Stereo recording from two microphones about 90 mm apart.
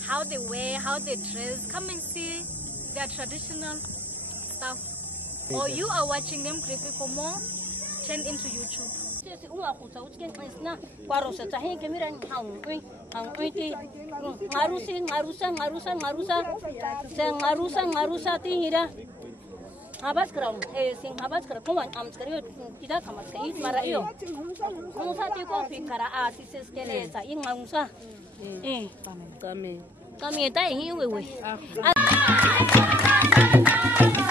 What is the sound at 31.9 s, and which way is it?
Music, 20° right (ahead or behind).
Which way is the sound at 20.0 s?
10° right (ahead or behind).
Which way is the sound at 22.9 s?
15° right (ahead or behind).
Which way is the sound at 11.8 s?
35° right (ahead or behind).